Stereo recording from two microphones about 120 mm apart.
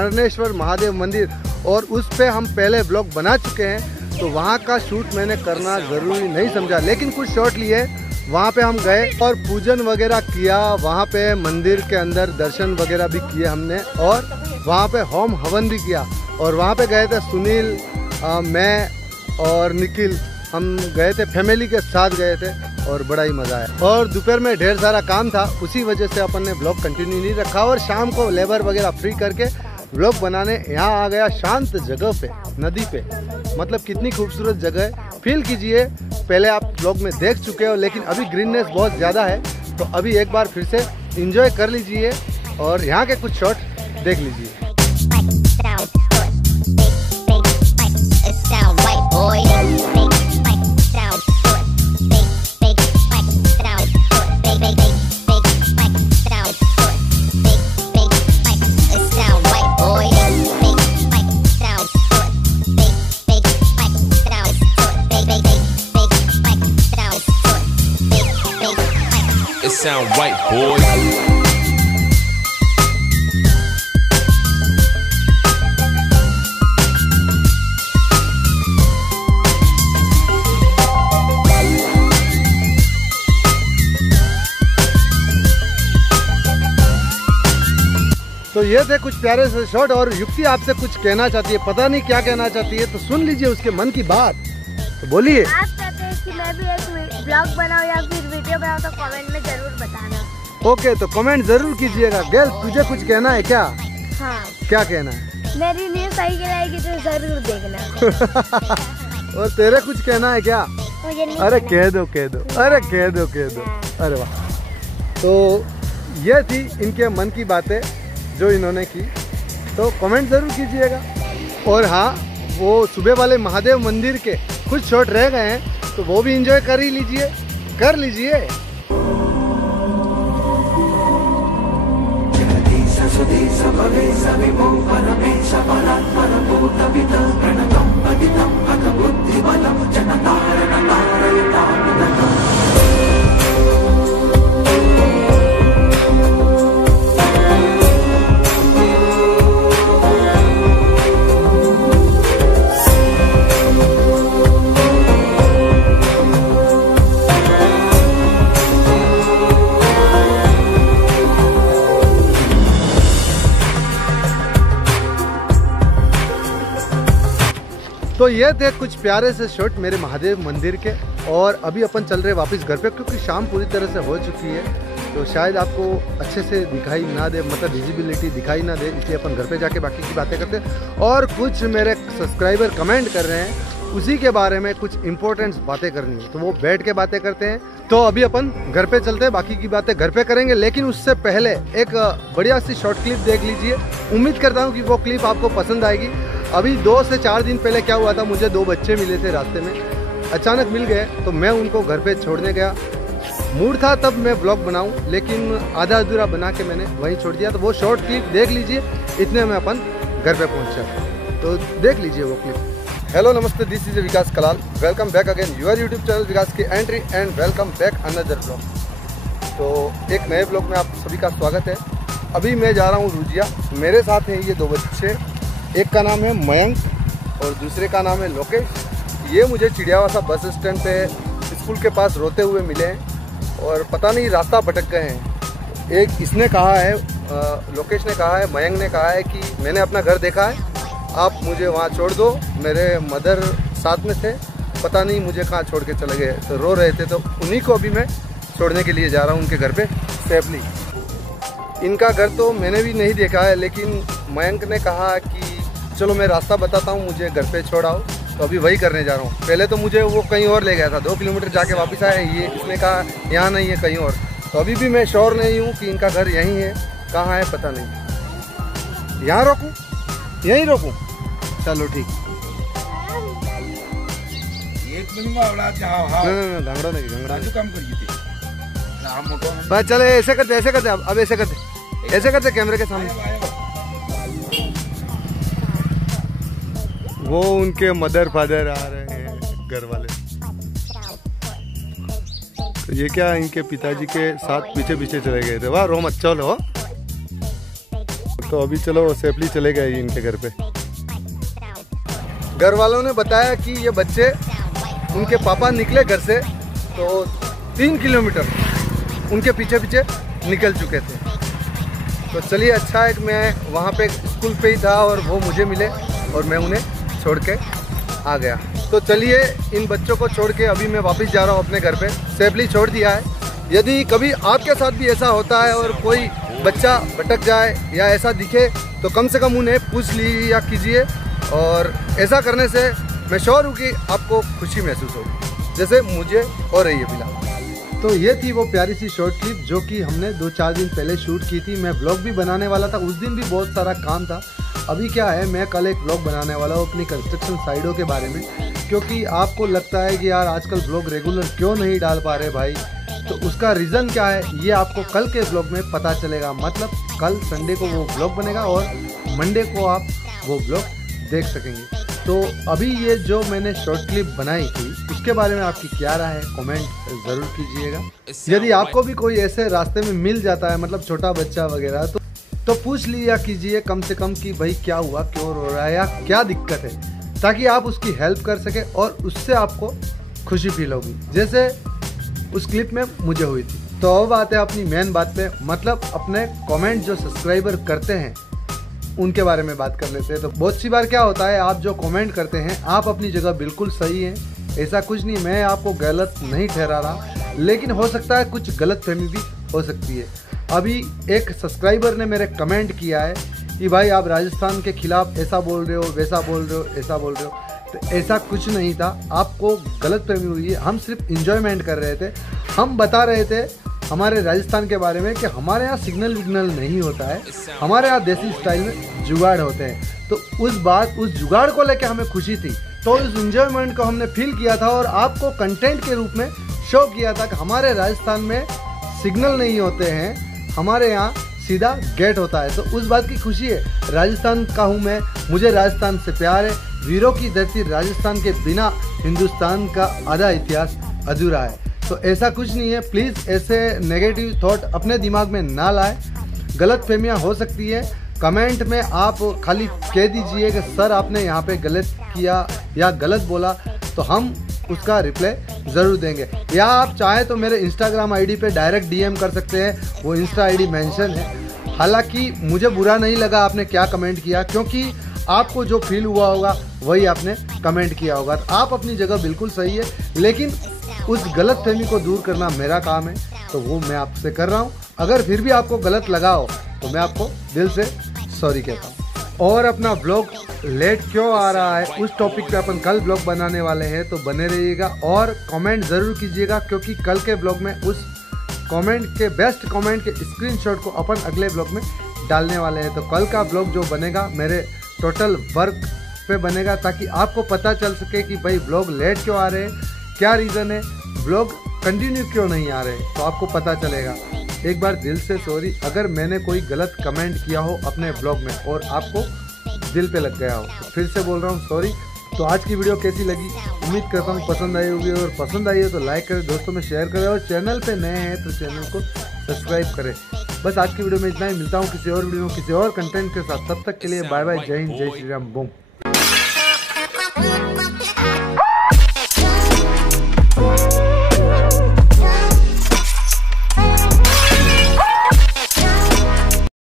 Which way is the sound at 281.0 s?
5° left (ahead or behind).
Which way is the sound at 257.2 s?
Centre (ahead or behind).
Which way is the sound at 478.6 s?
Centre (ahead or behind).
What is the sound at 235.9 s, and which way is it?
Speech, 45° right (ahead or behind).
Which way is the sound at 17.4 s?
5° left (ahead or behind).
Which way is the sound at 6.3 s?
10° left (ahead or behind).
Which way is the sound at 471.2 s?
Centre (ahead or behind).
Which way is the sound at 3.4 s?
10° left (ahead or behind).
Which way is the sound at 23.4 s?
Centre (ahead or behind).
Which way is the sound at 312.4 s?
5° right (ahead or behind).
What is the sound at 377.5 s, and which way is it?
Speech, 15° left (ahead or behind).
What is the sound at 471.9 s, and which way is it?
Music, centre (ahead or behind).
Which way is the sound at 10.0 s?
5° left (ahead or behind).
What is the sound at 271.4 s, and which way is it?
Music, 5° left (ahead or behind).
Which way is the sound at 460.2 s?
15° left (ahead or behind).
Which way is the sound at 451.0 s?
15° left (ahead or behind).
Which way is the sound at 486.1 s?
10° left (ahead or behind).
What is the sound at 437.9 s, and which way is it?
Speech, centre (ahead or behind).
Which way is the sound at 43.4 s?
Centre (ahead or behind).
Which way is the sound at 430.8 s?
15° left (ahead or behind).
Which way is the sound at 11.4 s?
5° left (ahead or behind).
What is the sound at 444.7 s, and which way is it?
Speech, 5° left (ahead or behind).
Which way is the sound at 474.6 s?
Centre (ahead or behind).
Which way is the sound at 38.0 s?
Centre (ahead or behind).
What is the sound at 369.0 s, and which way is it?
Speech, 30° left (ahead or behind).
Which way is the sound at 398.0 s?
Centre (ahead or behind).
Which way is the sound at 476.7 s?
Centre (ahead or behind).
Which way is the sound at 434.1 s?
15° left (ahead or behind).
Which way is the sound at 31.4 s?
Centre (ahead or behind).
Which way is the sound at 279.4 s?
5° left (ahead or behind).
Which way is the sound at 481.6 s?
Centre (ahead or behind).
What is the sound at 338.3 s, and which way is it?
Speech, 5° left (ahead or behind).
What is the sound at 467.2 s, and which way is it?
Music, centre (ahead or behind).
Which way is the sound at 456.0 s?
10° left (ahead or behind).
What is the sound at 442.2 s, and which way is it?
Speech, 15° left (ahead or behind).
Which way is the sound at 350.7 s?
Centre (ahead or behind).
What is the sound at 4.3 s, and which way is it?
Speech, centre (ahead or behind).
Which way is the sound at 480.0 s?
5° left (ahead or behind).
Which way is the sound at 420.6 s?
Centre (ahead or behind).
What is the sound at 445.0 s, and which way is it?
Speech, 20° left (ahead or behind).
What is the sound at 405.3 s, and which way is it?
Speech, centre (ahead or behind).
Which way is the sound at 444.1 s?
15° left (ahead or behind).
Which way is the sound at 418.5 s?
Centre (ahead or behind).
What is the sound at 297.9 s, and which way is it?
Speech, centre (ahead or behind).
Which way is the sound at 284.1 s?
Centre (ahead or behind).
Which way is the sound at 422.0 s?
Centre (ahead or behind).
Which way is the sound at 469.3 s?
Centre (ahead or behind).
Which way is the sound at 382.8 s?
5° left (ahead or behind).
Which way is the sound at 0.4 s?
5° left (ahead or behind).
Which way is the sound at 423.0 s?
10° left (ahead or behind).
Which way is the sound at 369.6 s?
15° left (ahead or behind).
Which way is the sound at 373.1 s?
10° left (ahead or behind).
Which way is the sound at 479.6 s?
15° left (ahead or behind).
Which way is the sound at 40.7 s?
15° left (ahead or behind).